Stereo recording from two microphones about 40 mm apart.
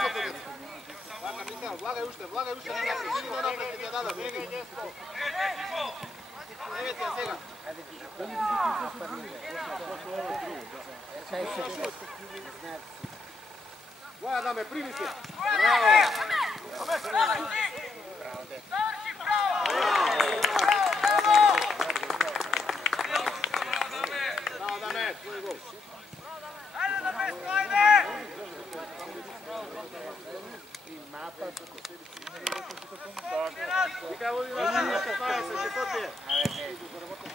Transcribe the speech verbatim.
Vlaga ušte, vlaga ušte, sigurno napred ti je dada. devet je сега. Vlaga da me primi se. Bravo. Bravo Dame, tvoj gol. Ajde da pesto, ajde! Михайло,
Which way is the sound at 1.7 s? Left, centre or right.
Centre.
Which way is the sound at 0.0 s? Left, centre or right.
Centre.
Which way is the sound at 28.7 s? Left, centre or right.
Centre.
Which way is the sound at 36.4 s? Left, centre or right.
Centre.